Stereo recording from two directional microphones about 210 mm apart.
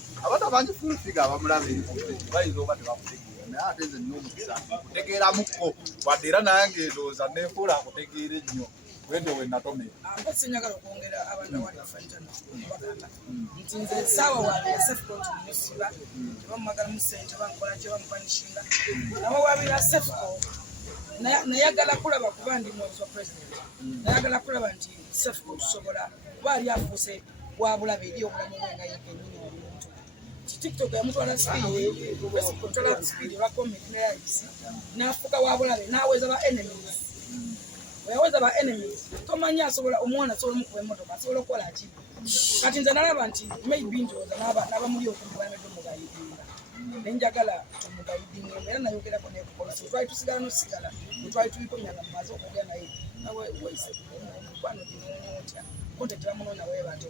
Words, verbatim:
Abantu abangi fulfiga abamulabe bayizo bati bakutegeera naye ate nze nnyo omukisa kutegeera mukko wadde era nange ndowooza neefuula akutegeera ennyo wendo we natomera sinyagala okwongera abantu awali afanjana baganda nti nze saawa wange safecot musiba tebamumagala mu ssente bankola kye bamupanishinga nabo wabira safecot nayagala kulaba kuba ndi mwozi wa president nayagala kulaba nti safecot tusobola kuba ali afuuse wabulabe eri obulamu bwe nga yekennyini omuntu TikTok yamutwala speed controller speed lwa comment ne yayisi nafuka wabulabe naweza ba enemies waweza ba enemies tomanya asobola omwana asobola mukuba emotoka asobola okukola ki kati nze nalaba nti maybe ndoza naba naba muli okuba ne mugayidinga nenjagala tumugayidinga era nayogera ko ne kukola so try tusigala no sigala try tulikomya na mazo okugenda naye nawe wese kwano dinotya konte tiramuno nawe bantu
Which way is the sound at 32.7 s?
25° right (ahead or behind).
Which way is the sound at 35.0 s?
25° right (ahead or behind).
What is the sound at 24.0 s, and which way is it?
Speech, 20° right (ahead or behind).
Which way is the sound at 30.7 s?
25° right (ahead or behind).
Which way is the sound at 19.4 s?
20° right (ahead or behind).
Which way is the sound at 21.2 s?
25° right (ahead or behind).